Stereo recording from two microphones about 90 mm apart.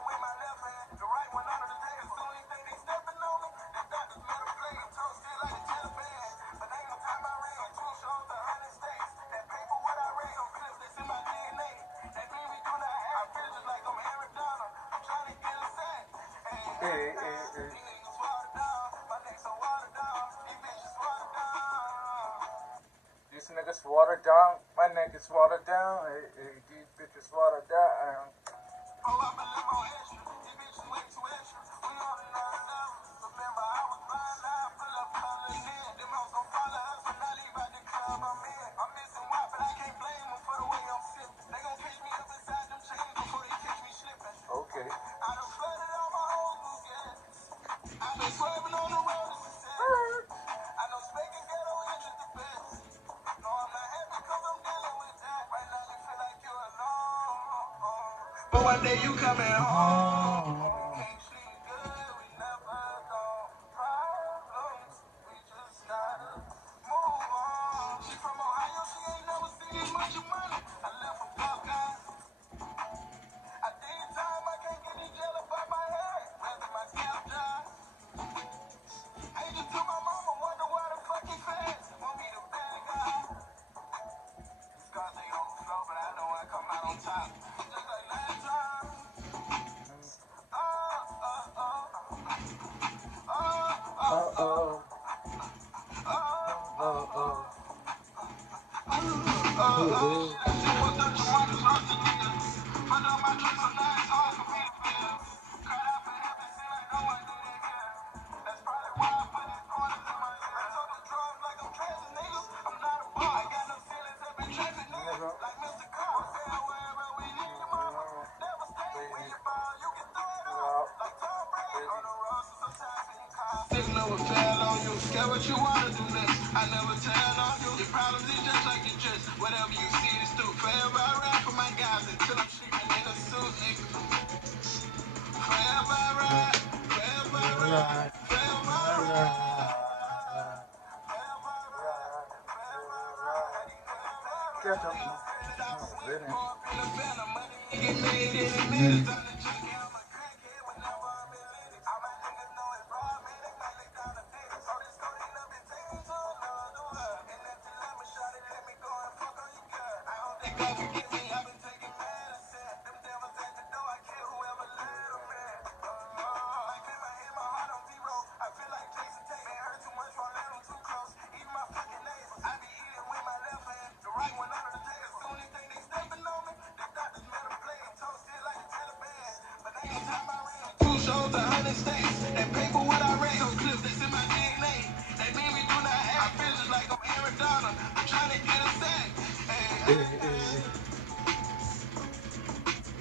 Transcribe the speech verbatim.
Hey, hey, hey. These niggas watered down. My neck is watered down. Hey, hey, these bitches watered down. Okay. But one day you coming home. Can't sleep good, we never got problems. We just gotta move on. She from Ohio, she ain't never seen much of money. I left from Buckeye. I did time, I can't get in jail about my head. Rather my scalp die. I just told my mama, wonder why the fuck he fast. Want me the bad guy. Scars ain't on the floor, but I know I come out on top. Just like last time. Oh, oh, oh. Oh, oh, oh. Oh, oh, oh. Oh, get what you wanna do next. I never tell on you. Your problems is just like your dress. Whatever you see is through. Forever I ride for my guys until I'm sleeping in a suit, nigga. Forever I ride. Forever I ride. Forever I ride. Forever I ride. Forever I ride. Catch up. Money get made in a minute. Shows a hundred states and paper what I read on clips that's in my D N A. They mean we do not have visions like I'm Aaron Donald. I'm trying to get a sack. Hey, hey, hey.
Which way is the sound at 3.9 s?
5° left (ahead or behind).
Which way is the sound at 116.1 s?
Centre (ahead or behind).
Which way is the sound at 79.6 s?
15° left (ahead or behind).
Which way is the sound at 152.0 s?
5° left (ahead or behind).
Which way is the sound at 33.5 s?
25° left (ahead or behind).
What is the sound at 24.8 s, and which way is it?
A man's voice, 25° left (ahead or behind).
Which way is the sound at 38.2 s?
Centre (ahead or behind).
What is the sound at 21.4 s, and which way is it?
Music, 20° left (ahead or behind).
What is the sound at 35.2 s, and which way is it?
Music, 5° right (ahead or behind).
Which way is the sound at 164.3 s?
20° left (ahead or behind).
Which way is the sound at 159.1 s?
15° left (ahead or behind).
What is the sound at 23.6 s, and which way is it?
Speech, 10° left (ahead or behind).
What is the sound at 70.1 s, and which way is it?
Music, 20° left (ahead or behind).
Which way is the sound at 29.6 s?
25° left (ahead or behind).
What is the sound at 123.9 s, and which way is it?
Music, 10° right (ahead or behind).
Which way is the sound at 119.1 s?
20° left (ahead or behind).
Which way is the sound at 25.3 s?
10° left (ahead or behind).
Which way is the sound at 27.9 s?
5° left (ahead or behind).